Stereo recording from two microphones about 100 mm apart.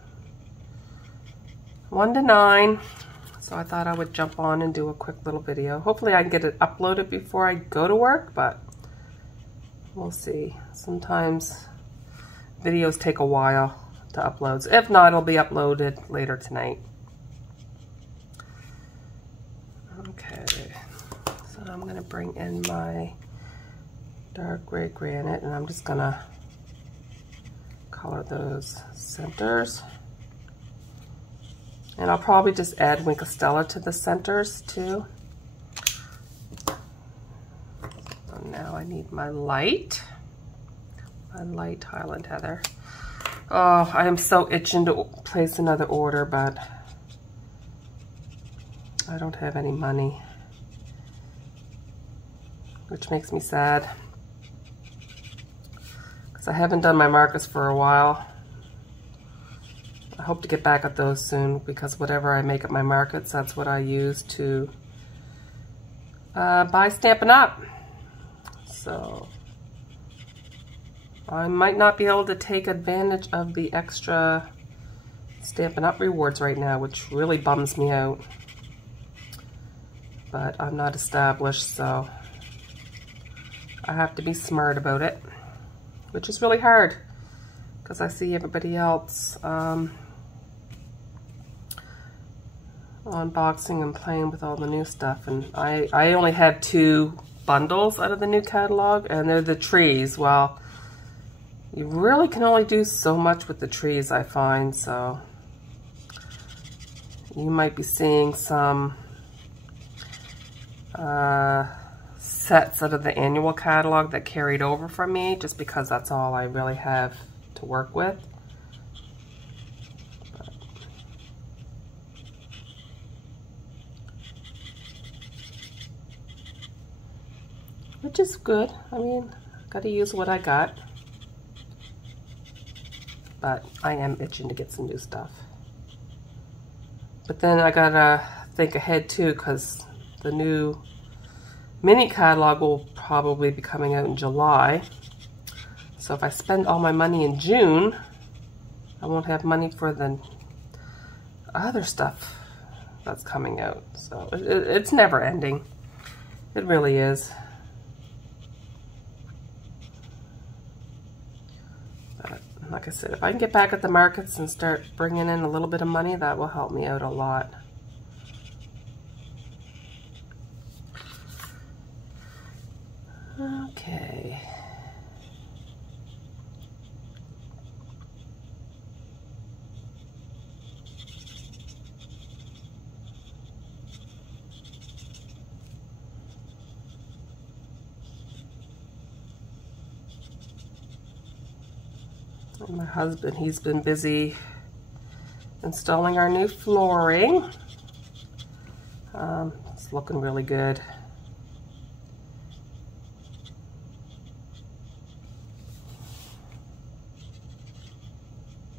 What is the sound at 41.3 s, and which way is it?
Speech, 10° left (ahead or behind).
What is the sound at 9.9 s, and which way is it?
Speech, 35° left (ahead or behind).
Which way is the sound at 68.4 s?
45° left (ahead or behind).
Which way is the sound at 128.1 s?
50° left (ahead or behind).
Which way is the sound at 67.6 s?
60° left (ahead or behind).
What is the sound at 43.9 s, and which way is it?
Speech, 15° left (ahead or behind).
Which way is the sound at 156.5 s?
35° left (ahead or behind).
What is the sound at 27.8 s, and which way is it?
Speech, 30° left (ahead or behind).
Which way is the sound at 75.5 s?
40° left (ahead or behind).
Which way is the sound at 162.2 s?
35° left (ahead or behind).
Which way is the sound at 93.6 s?
45° left (ahead or behind).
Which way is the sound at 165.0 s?
50° left (ahead or behind).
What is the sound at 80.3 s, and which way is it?
Speech, 35° left (ahead or behind).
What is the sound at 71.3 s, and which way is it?
Speech, 40° left (ahead or behind).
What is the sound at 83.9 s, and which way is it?
Speech, 40° left (ahead or behind).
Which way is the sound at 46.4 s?
35° left (ahead or behind).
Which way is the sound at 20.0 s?
20° left (ahead or behind).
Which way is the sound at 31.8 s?
35° left (ahead or behind).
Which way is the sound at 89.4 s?
20° left (ahead or behind).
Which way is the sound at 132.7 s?
15° left (ahead or behind).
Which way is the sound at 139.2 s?
40° left (ahead or behind).